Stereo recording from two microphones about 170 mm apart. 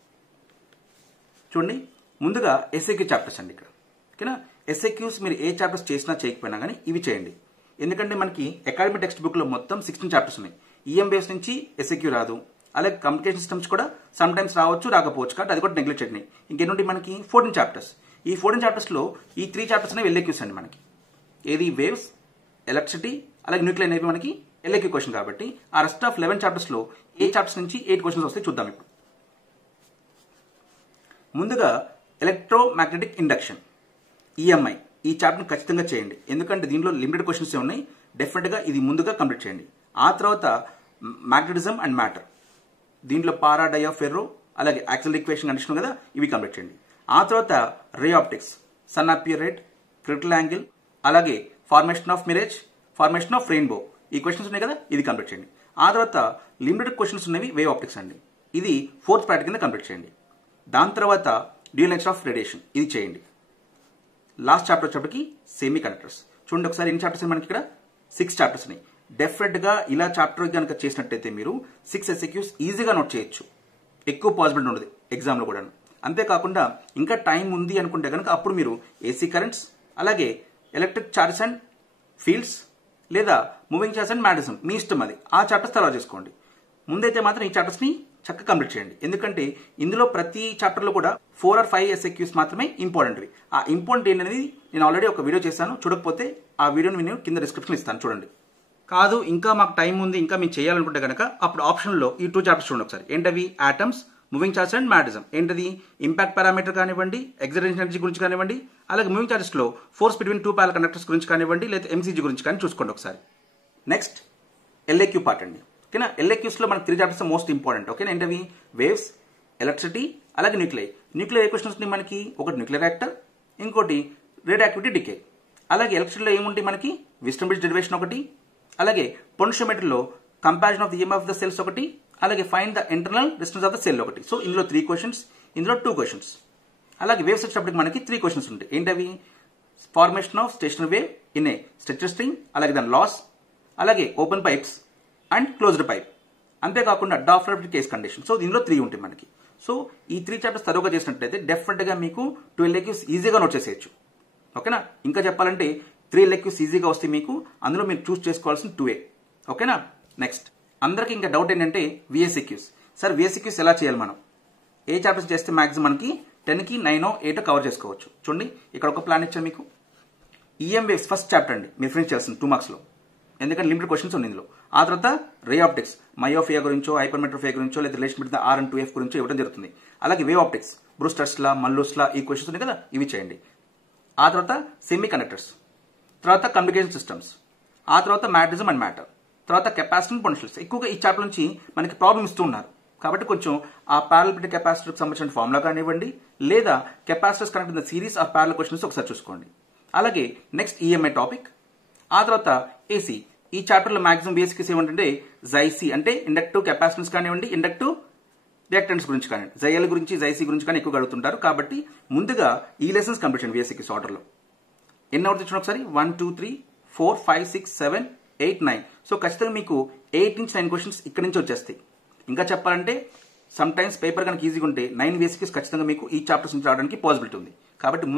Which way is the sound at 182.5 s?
10° left (ahead or behind).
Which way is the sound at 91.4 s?
10° left (ahead or behind).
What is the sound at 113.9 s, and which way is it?
Speech, 15° left (ahead or behind).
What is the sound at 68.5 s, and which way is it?
Speech, 10° left (ahead or behind).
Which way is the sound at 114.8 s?
15° left (ahead or behind).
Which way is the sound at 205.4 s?
10° left (ahead or behind).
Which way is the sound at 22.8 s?
10° left (ahead or behind).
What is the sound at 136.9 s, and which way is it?
Speech, 10° left (ahead or behind).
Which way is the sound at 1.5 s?
15° left (ahead or behind).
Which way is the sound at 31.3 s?
15° left (ahead or behind).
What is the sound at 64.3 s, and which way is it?
Speech, 10° left (ahead or behind).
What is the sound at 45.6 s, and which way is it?
Speech, 10° left (ahead or behind).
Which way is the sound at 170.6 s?
10° left (ahead or behind).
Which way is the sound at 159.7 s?
10° left (ahead or behind).